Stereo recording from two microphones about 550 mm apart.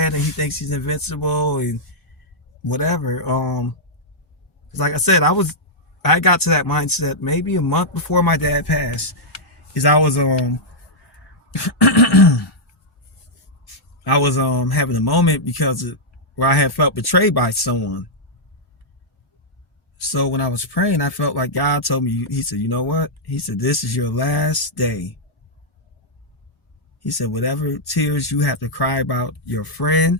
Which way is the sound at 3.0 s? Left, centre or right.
Left.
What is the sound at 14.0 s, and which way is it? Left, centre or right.
A man's voice, left.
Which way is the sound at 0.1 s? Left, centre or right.
Left.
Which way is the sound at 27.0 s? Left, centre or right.
Left.